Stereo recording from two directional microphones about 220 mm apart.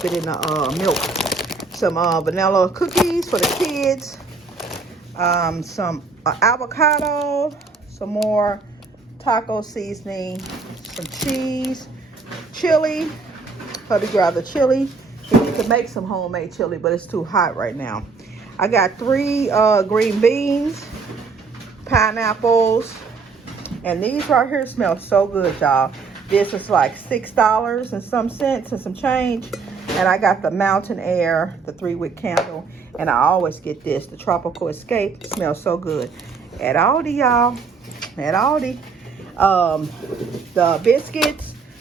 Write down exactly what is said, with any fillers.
Put in the uh, milk. Some uh, vanilla cookies for the kids. Um, some uh, avocado. Some more taco seasoning. Some cheese. Chili. Hubby grabbed the chili. He could make some homemade chili, but it's too hot right now. I got three uh, green beans, pineapples, and these right here smell so good, y'all. This is like six dollars and some cents and some change. And I got the Mountain Air, the three wick candle, and I always get this, the Tropical Escape. It smells so good. At Aldi, y'all, at Aldi, um, the biscuits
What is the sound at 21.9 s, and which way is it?
A woman's voice, 10° left (ahead or behind).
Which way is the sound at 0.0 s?
Centre (ahead or behind).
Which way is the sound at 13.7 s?
15° left (ahead or behind).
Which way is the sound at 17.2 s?
15° left (ahead or behind).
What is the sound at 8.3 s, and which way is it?
A woman's voice, 15° left (ahead or behind).